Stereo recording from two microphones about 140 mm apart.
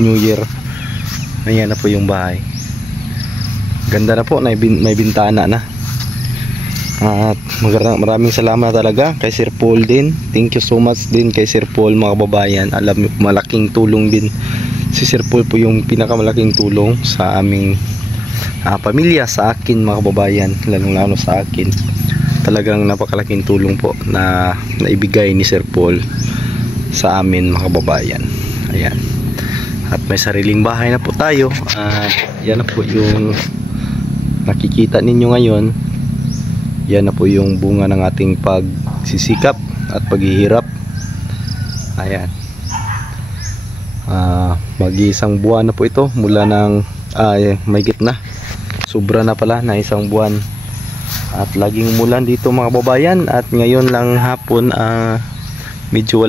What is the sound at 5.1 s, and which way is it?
Speech, 40° right (ahead or behind).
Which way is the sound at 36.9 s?
5° right (ahead or behind).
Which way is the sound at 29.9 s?
10° right (ahead or behind).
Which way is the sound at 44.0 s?
15° right (ahead or behind).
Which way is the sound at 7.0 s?
40° right (ahead or behind).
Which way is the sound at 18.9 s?
20° right (ahead or behind).